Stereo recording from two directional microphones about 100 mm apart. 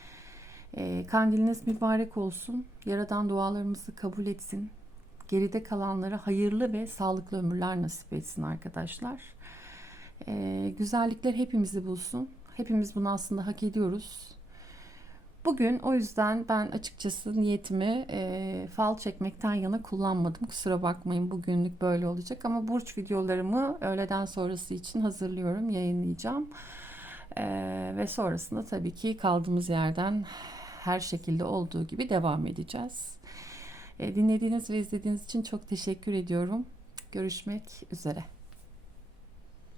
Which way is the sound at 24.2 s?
50° right (ahead or behind).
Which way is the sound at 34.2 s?
50° right (ahead or behind).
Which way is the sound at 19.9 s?
40° right (ahead or behind).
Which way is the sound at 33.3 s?
30° right (ahead or behind).